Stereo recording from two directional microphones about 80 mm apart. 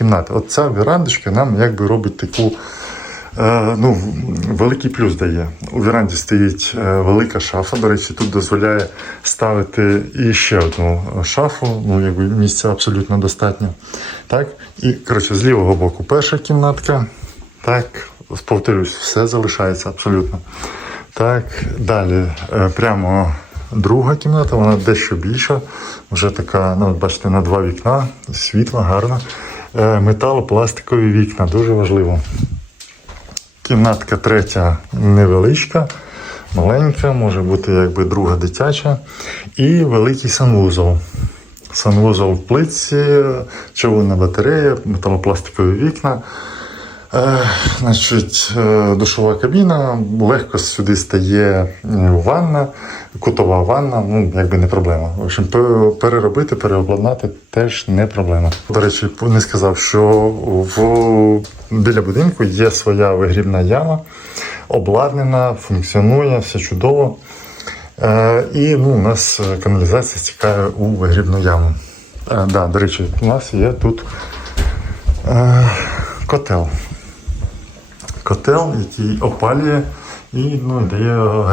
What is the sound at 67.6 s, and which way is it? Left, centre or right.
Speech, right.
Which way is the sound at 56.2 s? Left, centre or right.
Right.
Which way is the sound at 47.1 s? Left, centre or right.
Right.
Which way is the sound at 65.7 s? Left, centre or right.
Right.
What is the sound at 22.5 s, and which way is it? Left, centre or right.
Speech, right.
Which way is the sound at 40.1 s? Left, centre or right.
Right.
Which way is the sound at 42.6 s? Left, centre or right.
Right.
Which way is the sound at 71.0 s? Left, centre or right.
Right.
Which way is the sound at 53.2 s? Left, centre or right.
Right.